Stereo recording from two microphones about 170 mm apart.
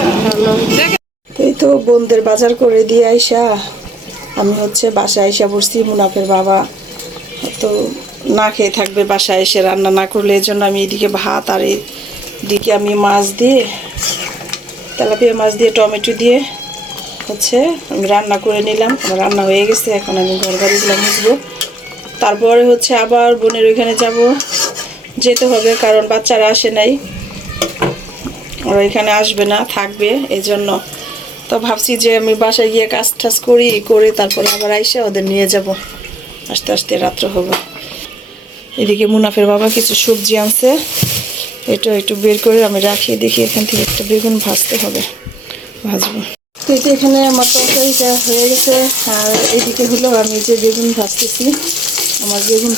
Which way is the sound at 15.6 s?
5° right (ahead or behind).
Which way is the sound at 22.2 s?
5° right (ahead or behind).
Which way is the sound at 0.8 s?
50° left (ahead or behind).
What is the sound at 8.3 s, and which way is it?
Speech, 20° right (ahead or behind).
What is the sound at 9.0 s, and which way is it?
Speech, centre (ahead or behind).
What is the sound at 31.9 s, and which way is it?
Cutlery, 20° left (ahead or behind).